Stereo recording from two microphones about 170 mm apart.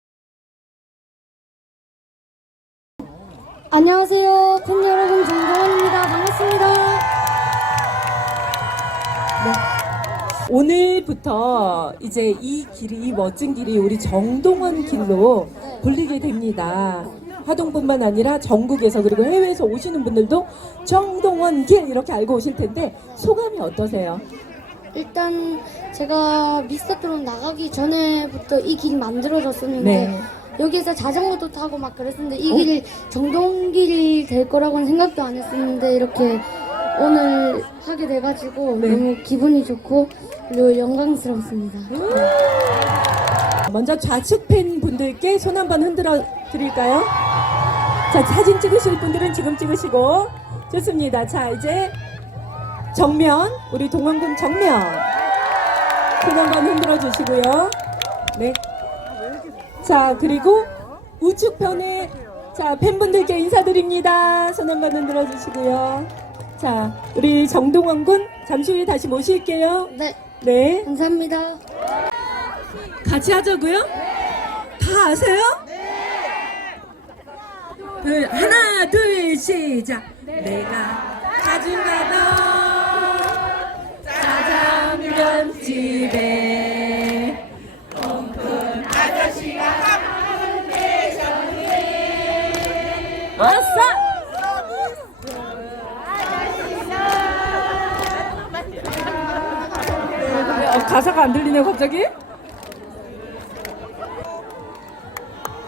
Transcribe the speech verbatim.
안녕하세요, 팬 여러분, 정정원입니다. 반갑습니다. 네. 오늘부터 이제 이 길이, 이 멋진 길이 우리 정동원 길로 불리게 됩니다. 화동뿐만 아니라 전국에서 그리고 해외에서 오시는 분들도 정동원 길 이렇게 알고 오실 텐데 소감이 어떠세요? 일단 제가 미스터트롯 나가기 전에부터 이 길이 만들어졌었는데 네. 여기서 자전거도 타고 막 그랬었는데 이 길이 정동길이 될 거라고는 생각도 안 했었는데 이렇게 오늘 하게 돼가지고 네. 너무 기분이 좋고 그리고 영광스럽습니다. 먼저 좌측 팬분들께 손 한번 흔들어 드릴까요? 자, 사진 찍으실 분들은 지금 찍으시고 좋습니다. 자, 이제 정면, 우리 동원군 정면 손 한번 흔들어 주시고요. 네. 자, 그리고 우측편에 자 팬분들께 인사드립니다. 손 한번 흔들어 주시고요. 자, 우리 정동원 군 잠시 후에 다시 모실게요. 네. 네. 감사합니다. 같이 하자고요? 다 아세요? 네. 하나, 둘, 시작. 네. 내가 자주 가던 짜장면집에 엉큰 아저씨가 한 계셨네. 왔어! 어, 가사가 안 들리네요, 갑자기?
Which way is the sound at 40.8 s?
50° left (ahead or behind).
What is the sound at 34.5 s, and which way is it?
A woman's voice, 45° left (ahead or behind).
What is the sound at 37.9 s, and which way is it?
A woman's voice, 50° left (ahead or behind).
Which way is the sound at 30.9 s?
40° left (ahead or behind).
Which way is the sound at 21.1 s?
35° left (ahead or behind).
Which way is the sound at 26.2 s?
40° left (ahead or behind).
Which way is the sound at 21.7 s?
15° left (ahead or behind).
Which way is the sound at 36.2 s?
55° left (ahead or behind).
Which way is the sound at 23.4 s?
20° right (ahead or behind).